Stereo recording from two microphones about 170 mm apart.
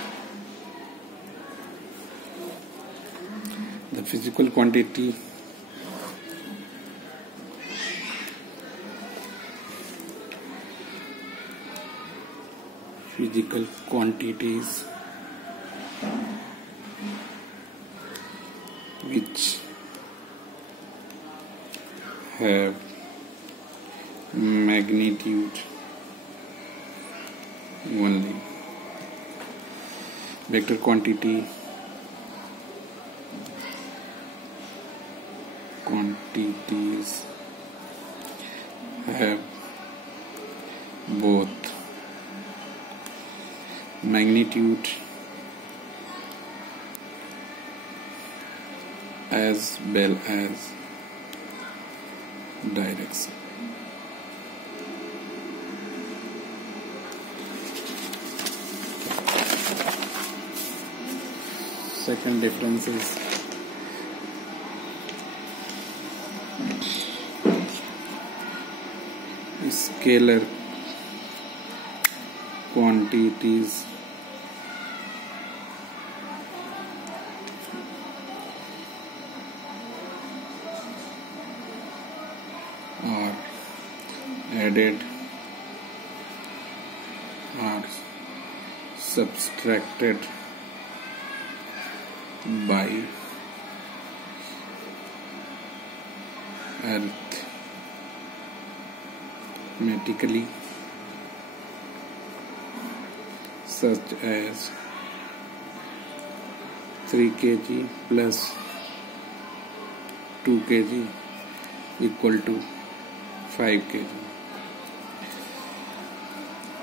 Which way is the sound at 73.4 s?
65° right (ahead or behind).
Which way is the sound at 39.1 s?
50° right (ahead or behind).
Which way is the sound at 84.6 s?
55° right (ahead or behind).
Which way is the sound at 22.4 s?
50° right (ahead or behind).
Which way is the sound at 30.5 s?
55° right (ahead or behind).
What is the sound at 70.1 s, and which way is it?
Speech, 65° right (ahead or behind).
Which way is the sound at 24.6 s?
50° right (ahead or behind).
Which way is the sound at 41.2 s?
55° right (ahead or behind).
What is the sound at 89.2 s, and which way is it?
Speech, 65° right (ahead or behind).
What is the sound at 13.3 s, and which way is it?
Speech, 45° right (ahead or behind).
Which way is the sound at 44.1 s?
55° right (ahead or behind).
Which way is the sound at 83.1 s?
60° right (ahead or behind).